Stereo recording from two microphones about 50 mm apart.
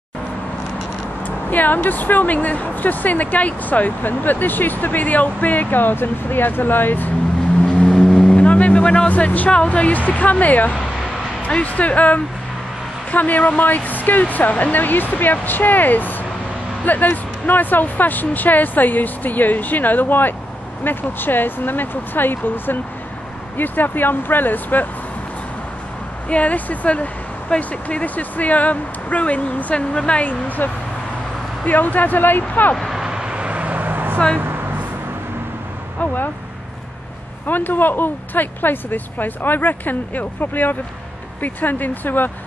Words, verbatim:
Yeah, I'm just filming, the, I've just seen the gates open, but this used to be the old beer garden for the Adelaide. And I remember when I was a child, I used to come here. I used to um, come here on my scooter, and there used to be have chairs. Like those nice old-fashioned chairs they used to use, you know, the white metal chairs and the metal tables, and used to have the umbrellas. But yeah, this is the, basically this is the um, ruins and remains of the old Adelaide pub. So, oh well. I wonder what will take place of this place. I reckon it will probably either be turned into a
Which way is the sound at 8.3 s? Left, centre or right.
Left.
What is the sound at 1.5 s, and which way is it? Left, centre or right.
Speech, left.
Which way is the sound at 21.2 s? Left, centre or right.
Left.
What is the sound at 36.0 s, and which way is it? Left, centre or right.
Speech, left.